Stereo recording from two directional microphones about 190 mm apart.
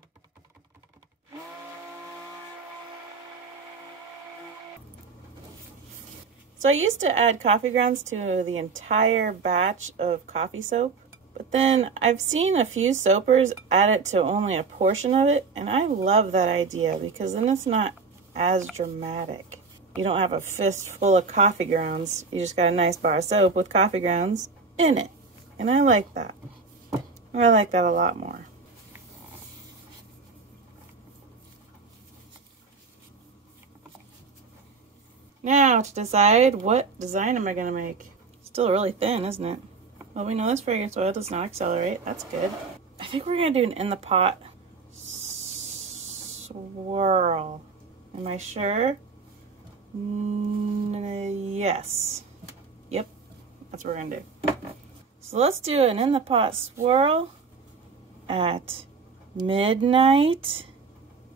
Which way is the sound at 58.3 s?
30° right (ahead or behind).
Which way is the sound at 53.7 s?
40° right (ahead or behind).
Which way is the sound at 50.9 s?
35° right (ahead or behind).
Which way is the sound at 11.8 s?
35° right (ahead or behind).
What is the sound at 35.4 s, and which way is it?
Speech, 40° right (ahead or behind).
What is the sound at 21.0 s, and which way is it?
Speech, 35° right (ahead or behind).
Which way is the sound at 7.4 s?
35° right (ahead or behind).